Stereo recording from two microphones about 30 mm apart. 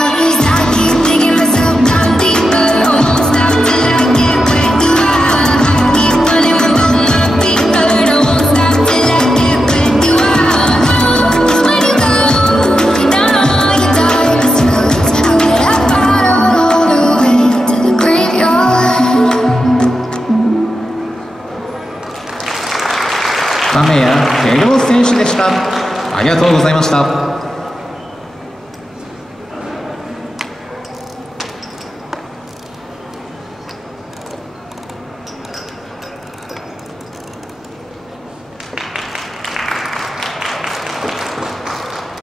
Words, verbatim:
亀谷圭郎選手でした。ありがとうございました。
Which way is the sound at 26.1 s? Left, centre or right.
Centre.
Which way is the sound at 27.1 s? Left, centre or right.
Centre.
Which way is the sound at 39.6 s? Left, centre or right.
Centre.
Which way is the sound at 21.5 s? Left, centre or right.
Centre.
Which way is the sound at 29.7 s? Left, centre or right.
Centre.